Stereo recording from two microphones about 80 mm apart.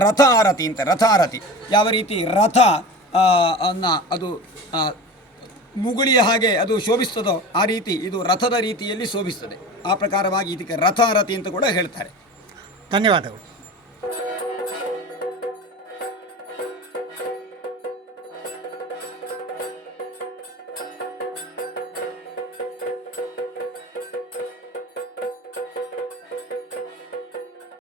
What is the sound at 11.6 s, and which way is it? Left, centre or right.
A man's voice, left.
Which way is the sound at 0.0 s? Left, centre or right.
Left.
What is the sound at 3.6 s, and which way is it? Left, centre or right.
A man's voice, left.